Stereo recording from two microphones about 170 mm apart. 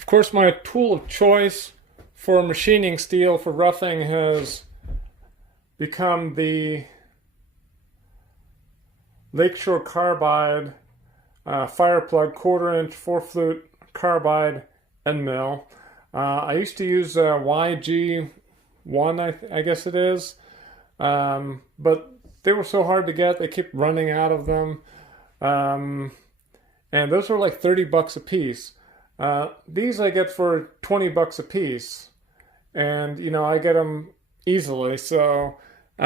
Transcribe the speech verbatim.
Of course, my tool of choice for machining steel for roughing has become the Lakeshore Carbide uh, Fireplug quarter inch four flute carbide end mill. Uh, I used to use uh, Y G one, I, I guess it is, um, but they were so hard to get, they kept running out of them, um, and those were like thirty bucks a piece. Uh, these I get for twenty bucks a piece, and you know, I get them easily, so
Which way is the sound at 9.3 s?
20° right (ahead or behind).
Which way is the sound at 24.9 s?
35° right (ahead or behind).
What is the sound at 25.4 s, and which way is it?
Speech, 15° right (ahead or behind).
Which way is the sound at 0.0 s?
50° right (ahead or behind).